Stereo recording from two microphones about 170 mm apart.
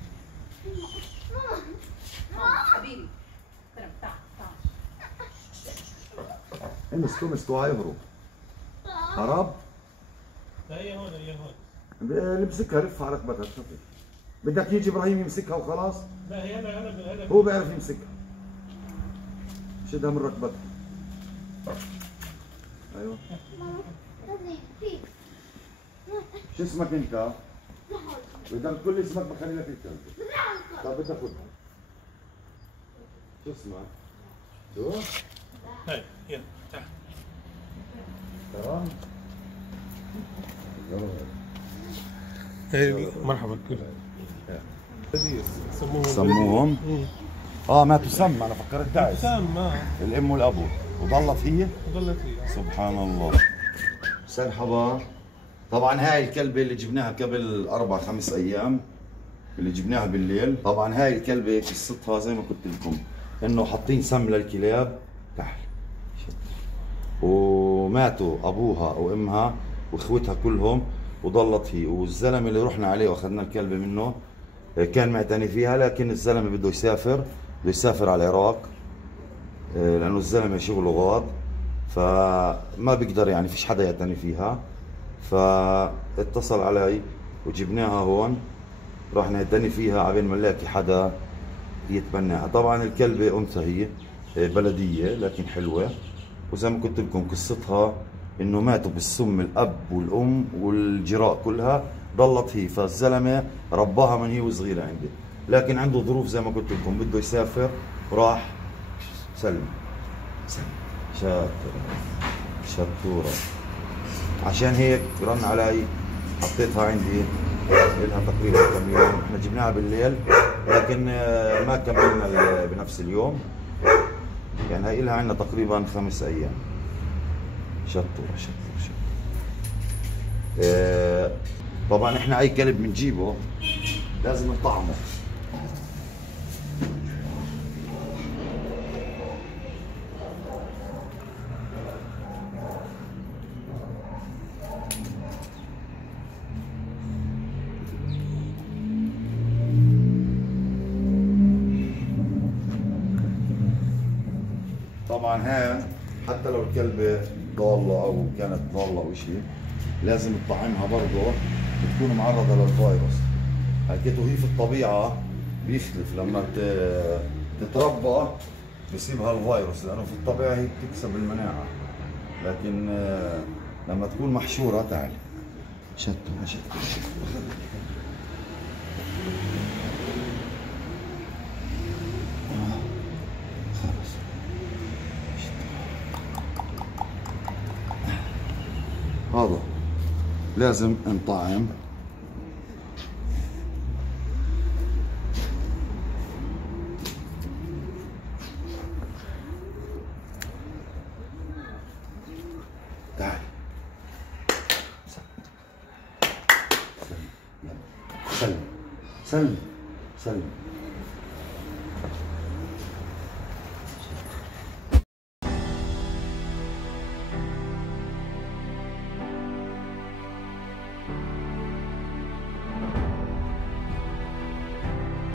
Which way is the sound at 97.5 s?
20° left (ahead or behind).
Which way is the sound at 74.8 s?
20° left (ahead or behind).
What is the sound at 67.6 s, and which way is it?
Speech, 25° left (ahead or behind).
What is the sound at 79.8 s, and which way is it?
Speech, 20° left (ahead or behind).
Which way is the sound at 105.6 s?
15° left (ahead or behind).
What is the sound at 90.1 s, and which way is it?
A man's voice, 20° left (ahead or behind).